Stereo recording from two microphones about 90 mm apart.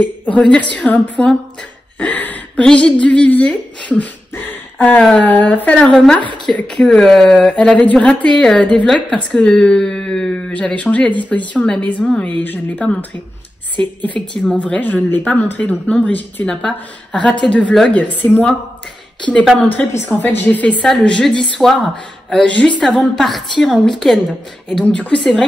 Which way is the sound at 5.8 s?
10° left (ahead or behind).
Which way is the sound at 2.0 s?
20° left (ahead or behind).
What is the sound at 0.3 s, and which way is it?
Speech, 15° left (ahead or behind).